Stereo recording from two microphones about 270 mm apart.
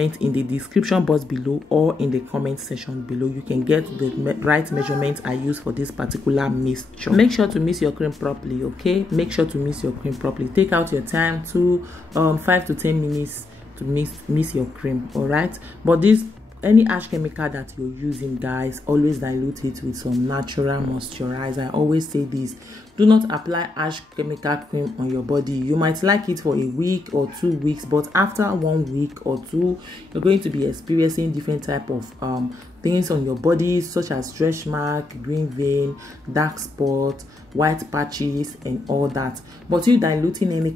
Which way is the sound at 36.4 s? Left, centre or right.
Centre.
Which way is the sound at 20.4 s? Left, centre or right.
Centre.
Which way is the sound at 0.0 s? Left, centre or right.
Centre.